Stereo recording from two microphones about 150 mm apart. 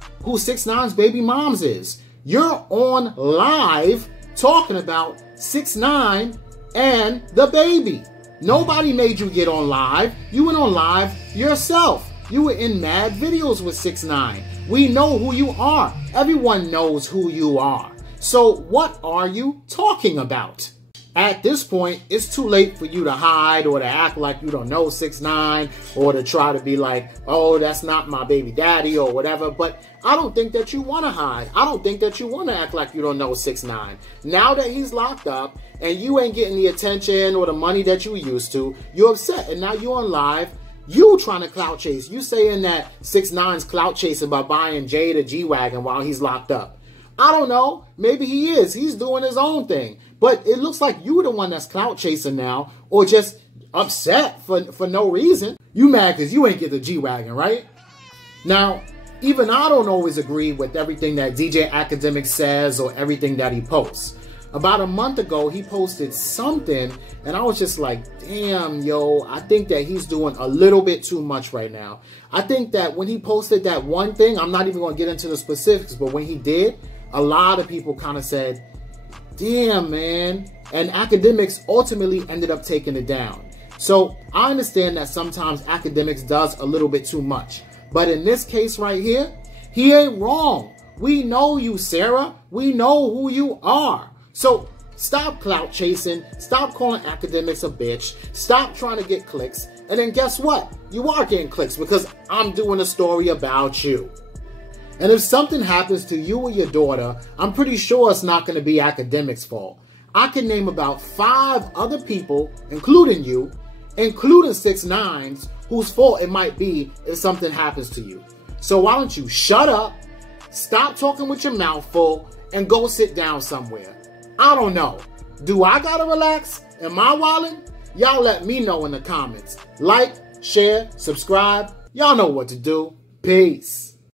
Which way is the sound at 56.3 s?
25° left (ahead or behind).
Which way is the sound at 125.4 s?
25° left (ahead or behind).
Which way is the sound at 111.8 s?
20° left (ahead or behind).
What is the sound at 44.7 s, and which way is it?
Speech, 20° left (ahead or behind).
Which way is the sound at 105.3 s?
25° left (ahead or behind).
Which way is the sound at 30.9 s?
20° left (ahead or behind).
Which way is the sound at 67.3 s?
20° left (ahead or behind).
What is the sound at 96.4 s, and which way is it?
Speech, 20° left (ahead or behind).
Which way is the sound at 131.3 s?
35° left (ahead or behind).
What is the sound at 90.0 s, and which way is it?
Speech, 20° left (ahead or behind).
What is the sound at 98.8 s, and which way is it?
Speech, 20° left (ahead or behind).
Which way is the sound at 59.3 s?
25° left (ahead or behind).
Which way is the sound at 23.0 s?
20° left (ahead or behind).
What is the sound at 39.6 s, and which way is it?
Speech, 20° left (ahead or behind).